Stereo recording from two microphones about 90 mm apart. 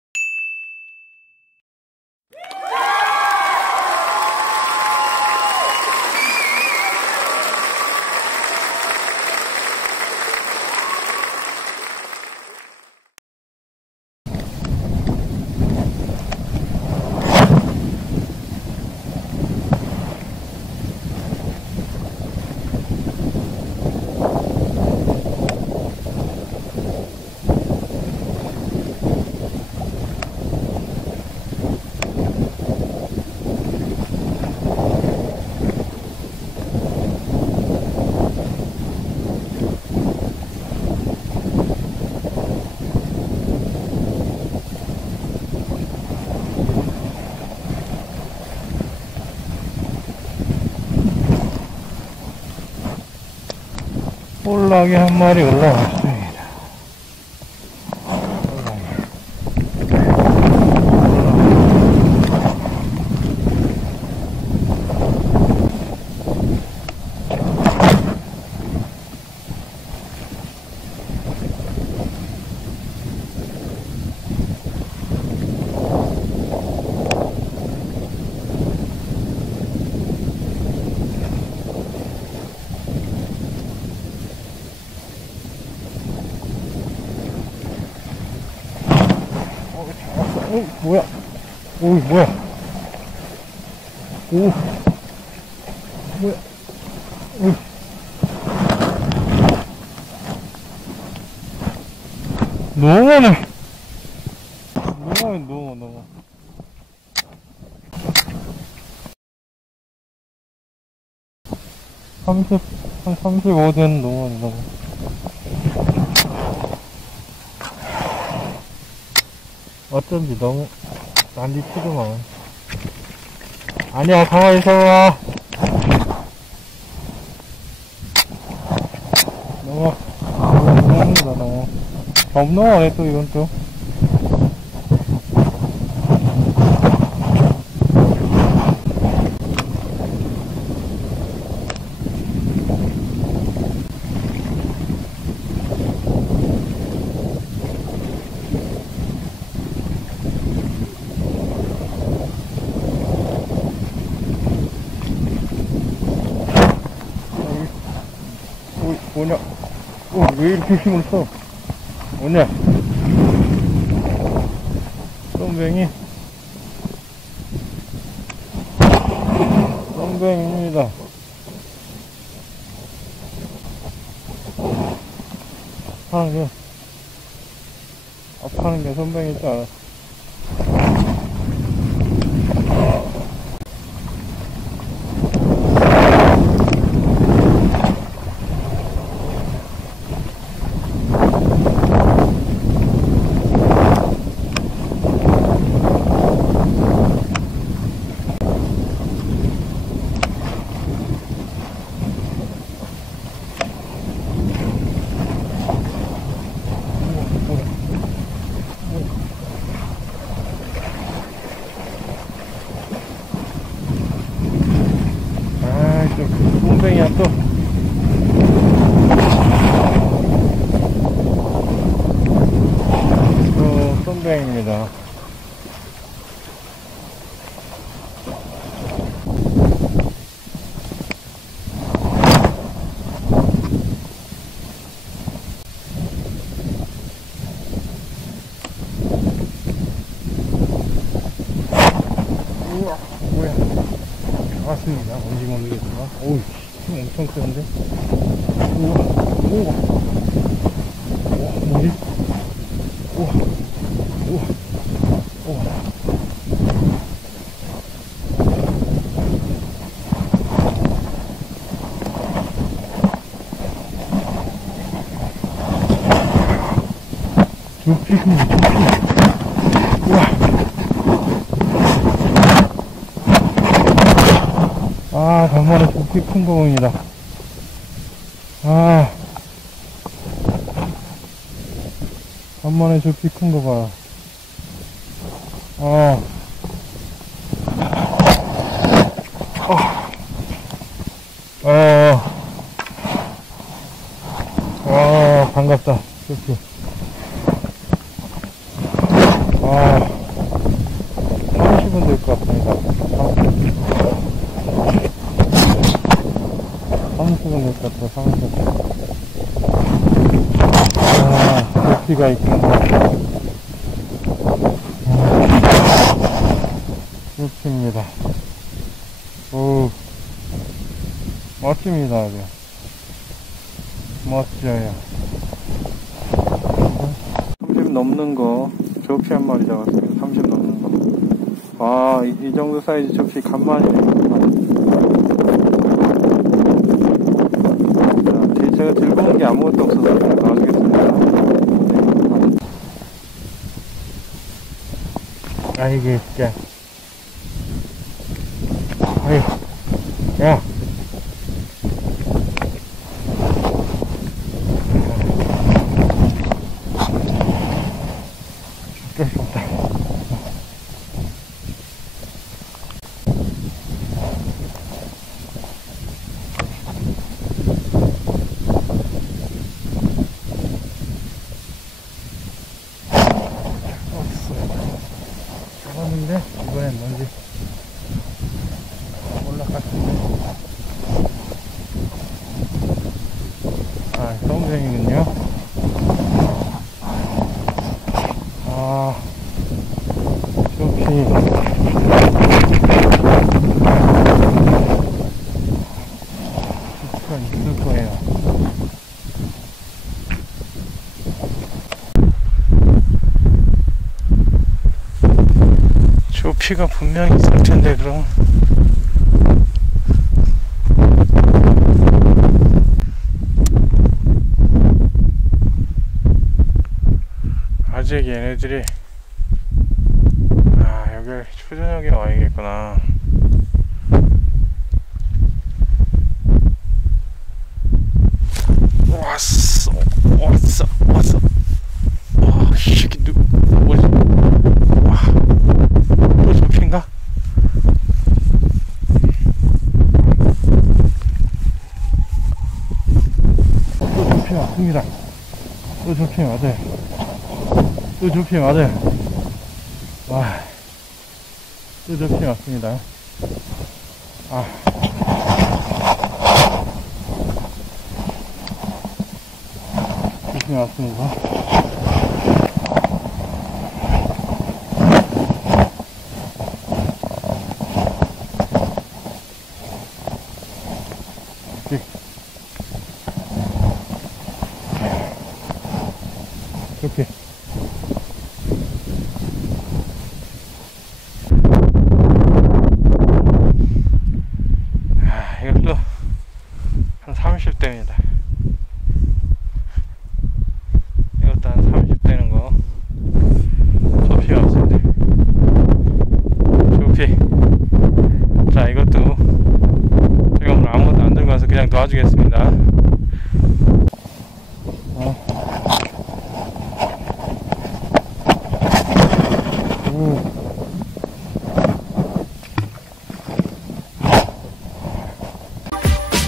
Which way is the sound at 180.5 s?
Centre (ahead or behind).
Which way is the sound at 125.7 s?
5° right (ahead or behind).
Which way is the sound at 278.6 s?
5° right (ahead or behind).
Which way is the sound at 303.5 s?
Centre (ahead or behind).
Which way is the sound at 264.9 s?
Centre (ahead or behind).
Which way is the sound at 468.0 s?
Centre (ahead or behind).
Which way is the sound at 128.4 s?
Centre (ahead or behind).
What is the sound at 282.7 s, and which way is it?
Speech, centre (ahead or behind).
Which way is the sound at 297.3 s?
Centre (ahead or behind).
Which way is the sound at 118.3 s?
20° left (ahead or behind).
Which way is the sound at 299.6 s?
Centre (ahead or behind).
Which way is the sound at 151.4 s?
Centre (ahead or behind).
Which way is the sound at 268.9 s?
20° right (ahead or behind).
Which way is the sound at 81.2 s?
Centre (ahead or behind).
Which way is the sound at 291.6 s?
5° right (ahead or behind).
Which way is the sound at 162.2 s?
Centre (ahead or behind).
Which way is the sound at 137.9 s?
Centre (ahead or behind).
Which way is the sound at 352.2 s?
Centre (ahead or behind).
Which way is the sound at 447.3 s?
Centre (ahead or behind).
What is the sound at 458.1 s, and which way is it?
Clip-clop, centre (ahead or behind).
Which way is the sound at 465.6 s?
Centre (ahead or behind).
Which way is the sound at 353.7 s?
5° right (ahead or behind).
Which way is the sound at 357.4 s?
30° right (ahead or behind).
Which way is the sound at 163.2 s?
5° right (ahead or behind).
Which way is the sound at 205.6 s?
Centre (ahead or behind).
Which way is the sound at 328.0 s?
30° left (ahead or behind).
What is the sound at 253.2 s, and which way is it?
Speech, centre (ahead or behind).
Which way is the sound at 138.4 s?
Centre (ahead or behind).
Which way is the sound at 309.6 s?
Centre (ahead or behind).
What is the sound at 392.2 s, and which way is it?
Wind noise, centre (ahead or behind).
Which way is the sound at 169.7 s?
Centre (ahead or behind).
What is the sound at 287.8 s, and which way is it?
Vehicle, 20° right (ahead or behind).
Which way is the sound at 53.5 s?
Centre (ahead or behind).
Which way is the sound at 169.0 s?
10° left (ahead or behind).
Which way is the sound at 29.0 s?
Centre (ahead or behind).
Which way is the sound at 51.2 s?
Centre (ahead or behind).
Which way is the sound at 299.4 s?
15° right (ahead or behind).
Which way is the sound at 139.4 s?
Centre (ahead or behind).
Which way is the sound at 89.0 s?
Centre (ahead or behind).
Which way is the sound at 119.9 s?
5° right (ahead or behind).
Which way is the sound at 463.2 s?
Centre (ahead or behind).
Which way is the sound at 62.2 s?
25° right (ahead or behind).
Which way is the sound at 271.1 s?
20° right (ahead or behind).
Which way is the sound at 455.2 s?
30° right (ahead or behind).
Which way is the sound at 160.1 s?
5° right (ahead or behind).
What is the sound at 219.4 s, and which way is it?
Boat, 15° left (ahead or behind).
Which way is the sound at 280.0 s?
Centre (ahead or behind).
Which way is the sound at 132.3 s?
Centre (ahead or behind).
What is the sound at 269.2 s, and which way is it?
Vehicle, centre (ahead or behind).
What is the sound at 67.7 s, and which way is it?
Door, centre (ahead or behind).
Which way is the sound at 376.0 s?
5° right (ahead or behind).